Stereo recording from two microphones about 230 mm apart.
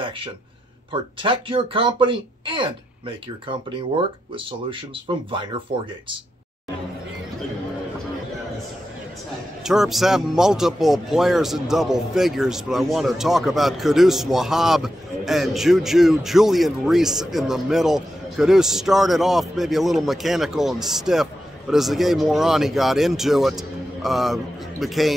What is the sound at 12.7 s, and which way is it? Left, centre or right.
A man's voice, centre.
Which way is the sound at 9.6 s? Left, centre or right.
Centre.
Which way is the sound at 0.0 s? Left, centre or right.
Right.